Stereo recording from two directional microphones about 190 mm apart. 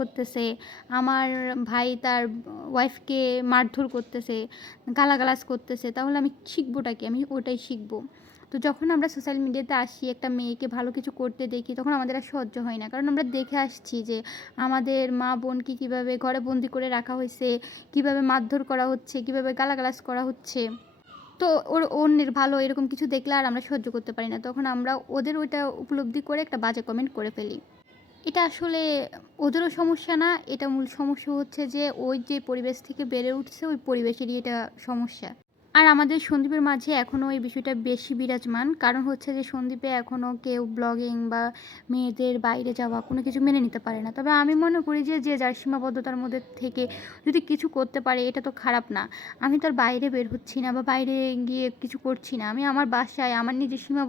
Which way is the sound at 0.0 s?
25° left (ahead or behind).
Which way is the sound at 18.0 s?
15° left (ahead or behind).